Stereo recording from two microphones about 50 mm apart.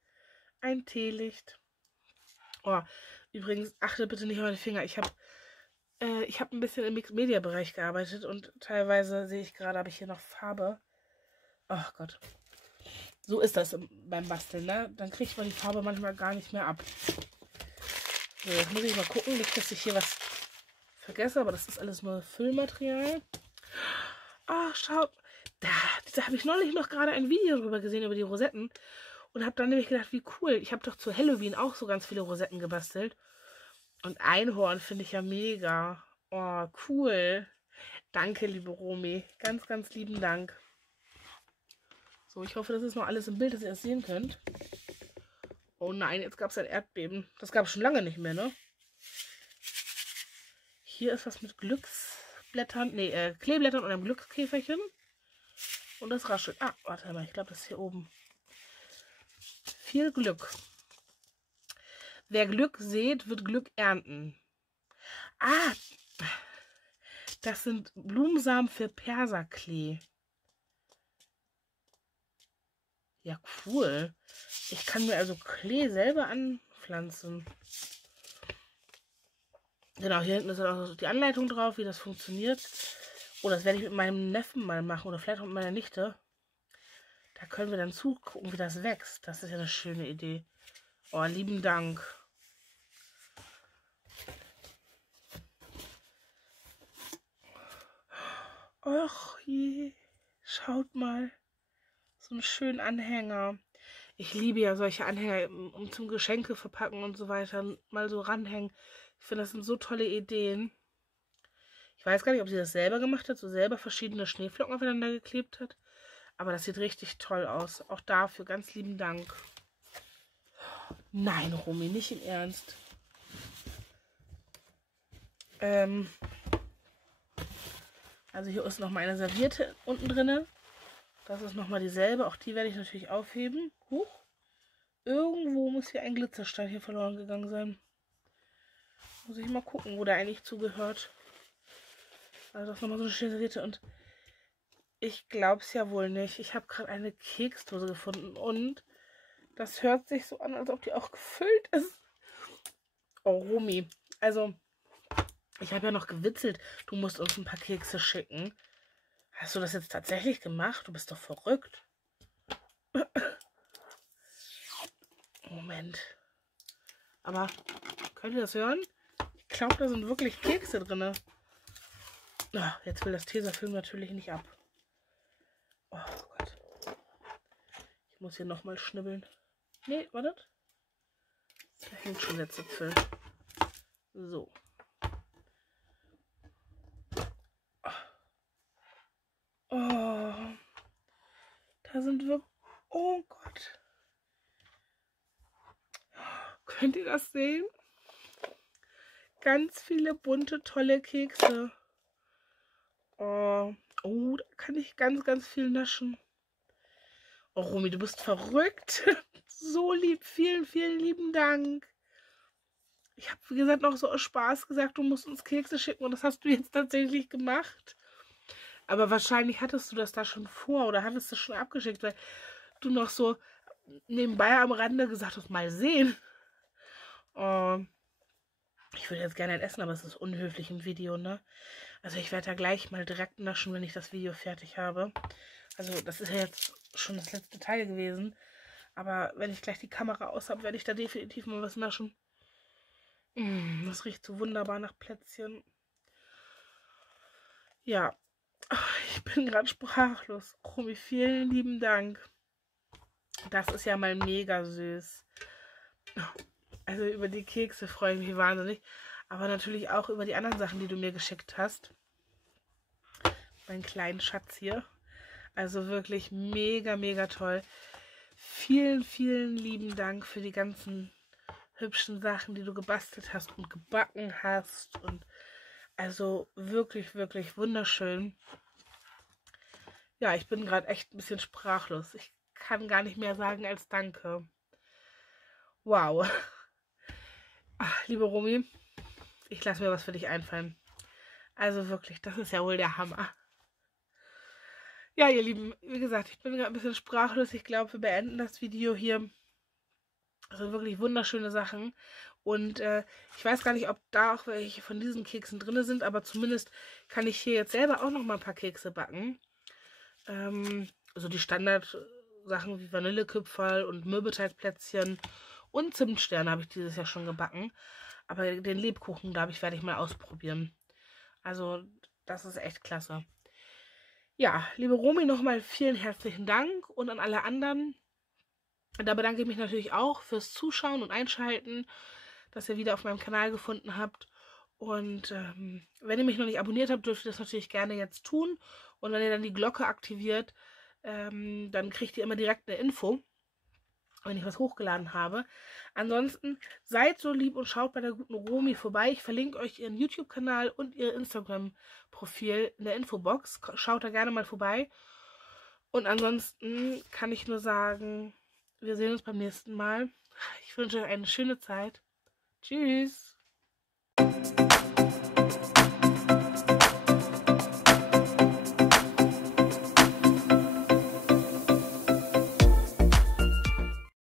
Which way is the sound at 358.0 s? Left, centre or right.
Left.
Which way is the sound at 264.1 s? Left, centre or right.
Centre.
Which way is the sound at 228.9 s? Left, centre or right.
Centre.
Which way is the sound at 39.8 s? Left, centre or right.
Left.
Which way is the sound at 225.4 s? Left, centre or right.
Left.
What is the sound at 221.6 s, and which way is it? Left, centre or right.
Speech, left.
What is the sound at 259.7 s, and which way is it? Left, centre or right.
Speech, left.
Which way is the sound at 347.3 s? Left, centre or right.
Left.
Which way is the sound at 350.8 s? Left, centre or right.
Left.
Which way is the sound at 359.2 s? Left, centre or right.
Centre.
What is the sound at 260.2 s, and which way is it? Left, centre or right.
Speech, left.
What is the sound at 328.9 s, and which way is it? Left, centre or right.
Speech, left.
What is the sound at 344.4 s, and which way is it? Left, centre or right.
Speech, left.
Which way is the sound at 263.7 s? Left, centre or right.
Centre.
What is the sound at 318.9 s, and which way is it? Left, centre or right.
Speech, left.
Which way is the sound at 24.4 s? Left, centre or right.
Left.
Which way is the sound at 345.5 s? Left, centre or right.
Centre.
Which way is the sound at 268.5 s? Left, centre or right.
Left.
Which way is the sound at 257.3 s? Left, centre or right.
Left.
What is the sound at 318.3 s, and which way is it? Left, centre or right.
Speech, left.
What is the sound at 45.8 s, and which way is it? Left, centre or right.
Speech, left.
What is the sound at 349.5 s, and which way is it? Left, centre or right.
Speech, centre.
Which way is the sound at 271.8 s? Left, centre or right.
Left.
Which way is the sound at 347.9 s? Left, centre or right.
Left.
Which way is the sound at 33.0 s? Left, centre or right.
Left.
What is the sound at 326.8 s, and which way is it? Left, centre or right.
Speech, centre.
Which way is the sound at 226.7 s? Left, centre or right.
Left.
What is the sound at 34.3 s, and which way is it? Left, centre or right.
Speech, left.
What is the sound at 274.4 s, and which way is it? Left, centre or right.
Speech, left.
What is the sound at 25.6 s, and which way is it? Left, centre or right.
Speech, left.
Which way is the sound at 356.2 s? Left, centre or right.
Left.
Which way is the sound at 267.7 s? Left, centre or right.
Centre.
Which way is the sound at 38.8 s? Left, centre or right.
Left.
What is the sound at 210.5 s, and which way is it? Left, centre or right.
Speech, centre.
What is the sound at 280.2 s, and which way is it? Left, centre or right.
Speech, left.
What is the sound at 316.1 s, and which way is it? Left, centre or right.
Speech, left.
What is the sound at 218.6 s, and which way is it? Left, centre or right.
Speech, left.